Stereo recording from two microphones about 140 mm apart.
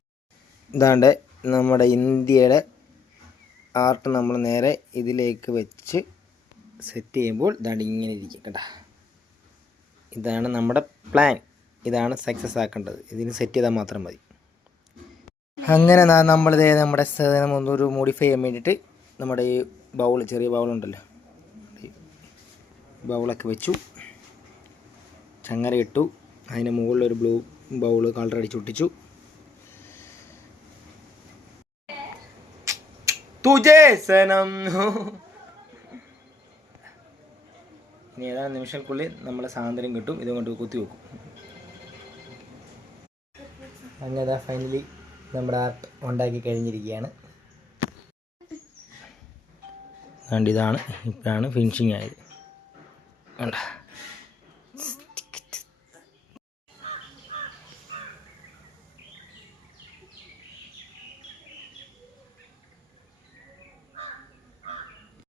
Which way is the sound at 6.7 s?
10° right (ahead or behind).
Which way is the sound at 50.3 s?
10° left (ahead or behind).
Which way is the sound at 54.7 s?
10° left (ahead or behind).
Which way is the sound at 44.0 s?
30° right (ahead or behind).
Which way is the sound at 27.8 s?
10° left (ahead or behind).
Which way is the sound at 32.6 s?
20° right (ahead or behind).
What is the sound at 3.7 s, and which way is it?
Speech, 25° left (ahead or behind).